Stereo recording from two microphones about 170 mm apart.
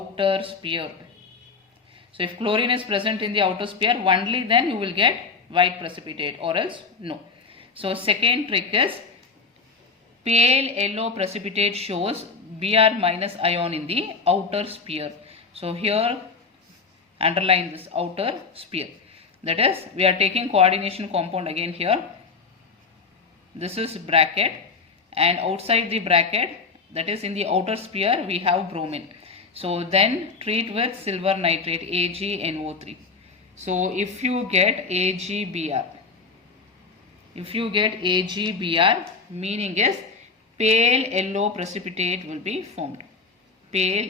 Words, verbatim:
outer sphere. So if chlorine is present in the outer sphere, only then you will get white precipitate, or else no. So second trick is pale yellow precipitate shows Br minus ion in the outer sphere. So here underline this outer sphere. That is, we are taking coordination compound again here. This is bracket, and outside the bracket, that is in the outer sphere, we have bromine. So then treat with silver nitrate A G N O three. So if you get A G B R, if you get A G B R, meaning is pale yellow precipitate will be formed. Pale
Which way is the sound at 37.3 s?
35° right (ahead or behind).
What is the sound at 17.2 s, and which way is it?
Speech, 35° right (ahead or behind).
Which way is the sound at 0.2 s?
30° right (ahead or behind).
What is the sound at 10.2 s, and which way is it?
Speech, 40° right (ahead or behind).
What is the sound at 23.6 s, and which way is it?
Speech, 35° right (ahead or behind).